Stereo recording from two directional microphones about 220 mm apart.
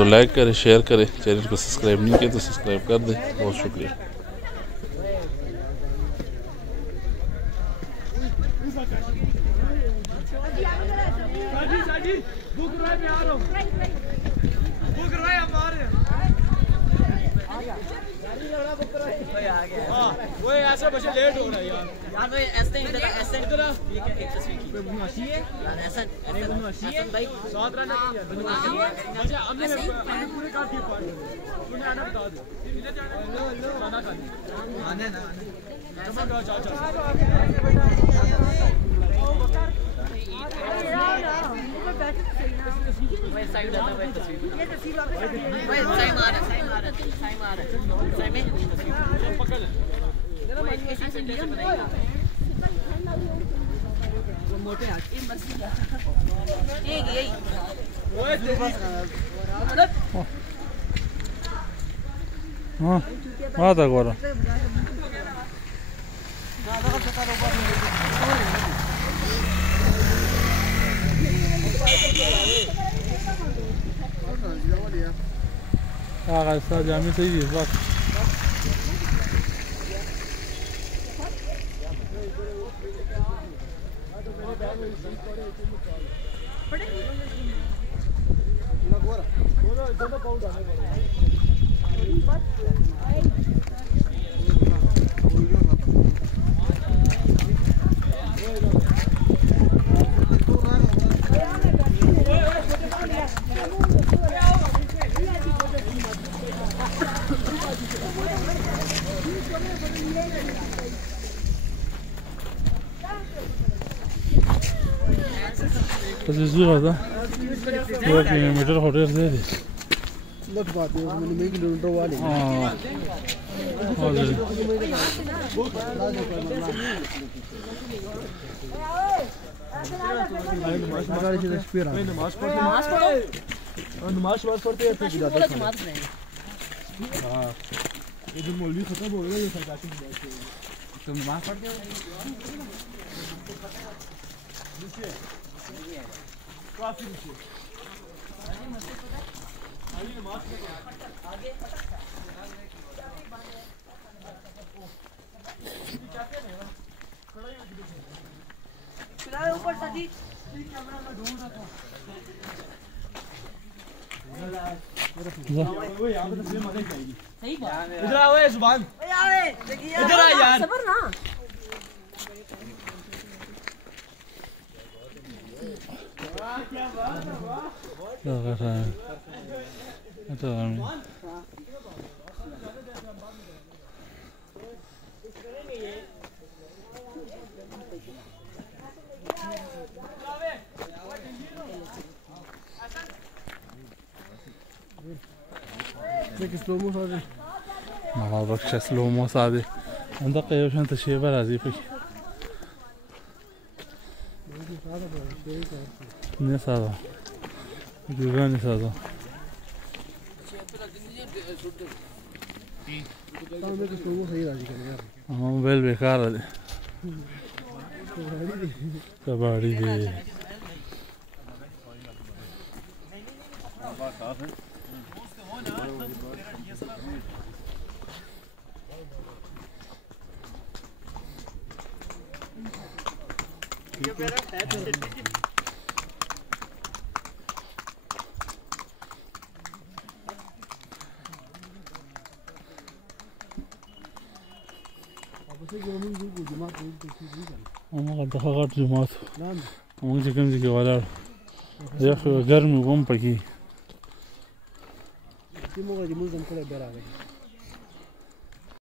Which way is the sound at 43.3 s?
55° left (ahead or behind).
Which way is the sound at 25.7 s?
60° left (ahead or behind).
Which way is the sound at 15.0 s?
50° left (ahead or behind).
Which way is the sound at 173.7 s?
40° right (ahead or behind).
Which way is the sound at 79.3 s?
45° right (ahead or behind).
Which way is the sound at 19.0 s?
60° left (ahead or behind).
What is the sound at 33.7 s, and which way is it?
Speech, 60° left (ahead or behind).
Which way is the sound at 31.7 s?
60° left (ahead or behind).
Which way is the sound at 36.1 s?
60° left (ahead or behind).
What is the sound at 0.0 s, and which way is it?
Speech, centre (ahead or behind).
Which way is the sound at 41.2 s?
30° left (ahead or behind).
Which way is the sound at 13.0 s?
55° left (ahead or behind).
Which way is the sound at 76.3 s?
10° right (ahead or behind).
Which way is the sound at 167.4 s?
15° left (ahead or behind).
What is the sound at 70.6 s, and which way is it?
Vehicle, 40° right (ahead or behind).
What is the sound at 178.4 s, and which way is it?
Speech, 5° left (ahead or behind).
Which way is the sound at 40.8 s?
15° left (ahead or behind).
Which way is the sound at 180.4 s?
Centre (ahead or behind).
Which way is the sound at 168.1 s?
40° left (ahead or behind).